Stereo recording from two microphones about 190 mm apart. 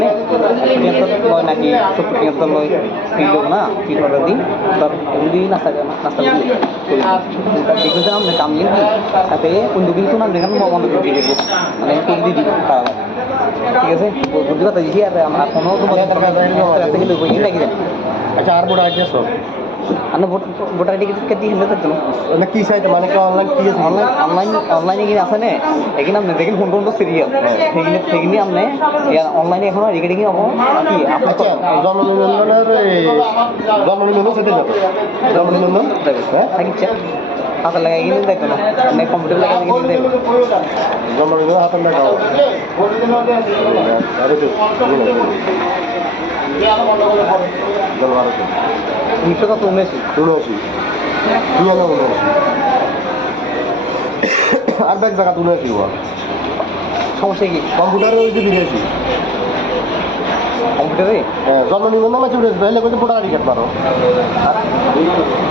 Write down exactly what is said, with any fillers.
Lagi seperti yang terlalu video na video tadi ter hindi nasa nasa video itu sama dengan kami ini tapi untuk itu nanti kan mau ngambil video ada yang kayak di tahu ठीक है वो juga tadi sih ada aku mau tuh mau ternyata gitu begini lagi deh acara boda aja so anda boda tiket कितनी है ना तो नक्की शायद माने का ऑनलाइन किए ऑनलाइन ऑनलाइन ऑनलाइन ये आसान है लेकिन हमने लेकिन फोन फोन तो सीरियल लेकिन लेकिन हमने यार ऑनलाइन এখন রিগার্ডিং अब কি আপনি তো জন্মনিবন্ধনের জন্মনিবন্ধন সাথে যাবে জন্মনিবন্ধন দেবে হ্যাঁ আচ্ছা হাতে লাগাই কিনে দেখো না আমি কম্পিউটার লাগাই কিনে দেখো জন্মনিবন্ধন হাতে লাগাও আরে তো উনিশশো কত উনিশি উনিশি দুই হাজার উনিশি আর ব্যাগ জায়গা উনিশি হওয়া সমস্যা কি কম্পিউটারে ওই যে বিদেশি কম্পিউটারে জন্ম নিবন্ধন আছে উঠেছে তাহলে বলতে ভোটার আইডি কার্ড পারো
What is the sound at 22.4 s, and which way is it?
Speech, 30° right (ahead or behind).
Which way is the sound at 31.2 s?
30° right (ahead or behind).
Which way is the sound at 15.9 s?
30° right (ahead or behind).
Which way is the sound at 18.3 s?
35° right (ahead or behind).